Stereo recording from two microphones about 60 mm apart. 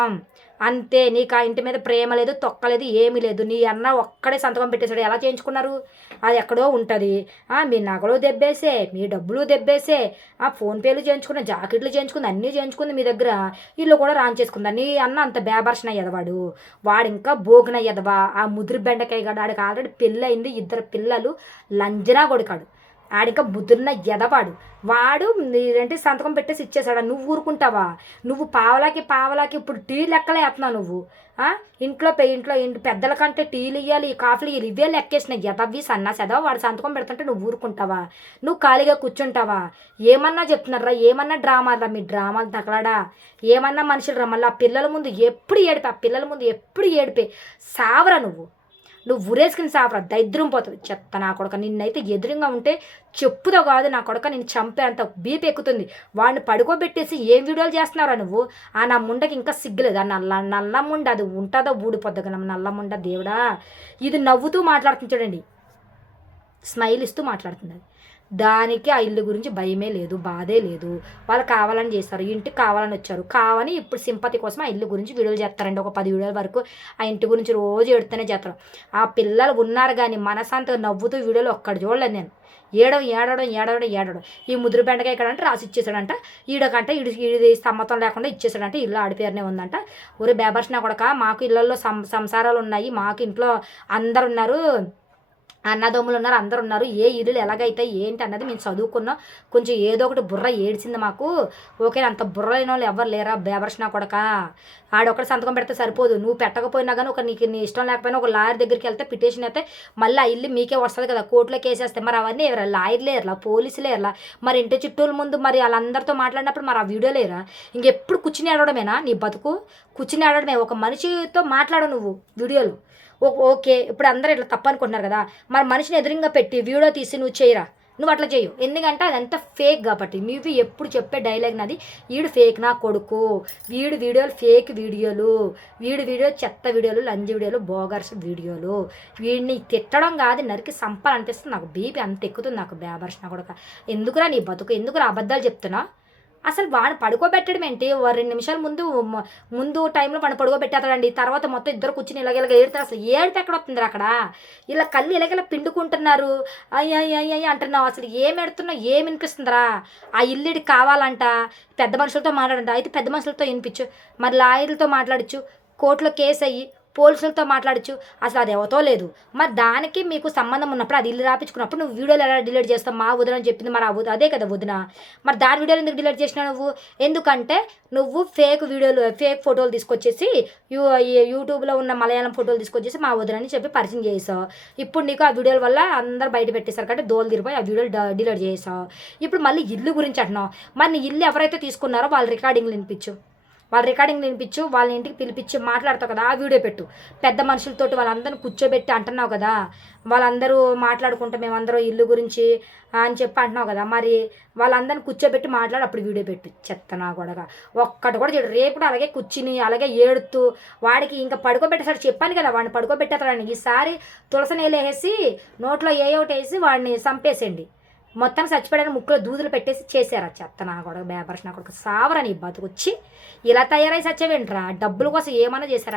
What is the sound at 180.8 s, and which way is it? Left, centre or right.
A woman's voice, centre.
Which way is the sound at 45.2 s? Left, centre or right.
Right.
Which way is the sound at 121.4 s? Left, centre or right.
Right.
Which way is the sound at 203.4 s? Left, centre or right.
Right.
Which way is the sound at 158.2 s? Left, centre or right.
Centre.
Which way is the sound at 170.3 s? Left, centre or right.
Centre.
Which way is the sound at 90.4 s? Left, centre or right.
Right.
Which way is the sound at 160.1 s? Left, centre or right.
Centre.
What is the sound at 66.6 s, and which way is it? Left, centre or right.
A woman's voice, centre.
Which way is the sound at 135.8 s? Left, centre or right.
Right.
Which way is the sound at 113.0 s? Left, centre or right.
Right.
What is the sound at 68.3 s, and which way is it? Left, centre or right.
A woman's voice, right.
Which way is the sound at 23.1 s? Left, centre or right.
Right.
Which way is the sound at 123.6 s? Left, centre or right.
Centre.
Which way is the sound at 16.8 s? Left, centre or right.
Right.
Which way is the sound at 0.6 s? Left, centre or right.
Centre.